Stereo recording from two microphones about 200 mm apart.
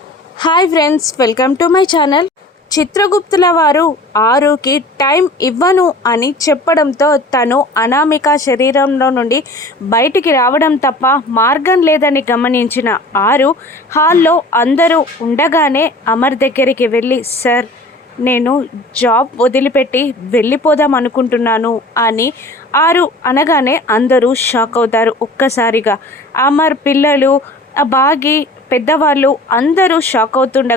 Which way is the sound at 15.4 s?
15° left (ahead or behind).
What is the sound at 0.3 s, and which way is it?
A woman's voice, 20° left (ahead or behind).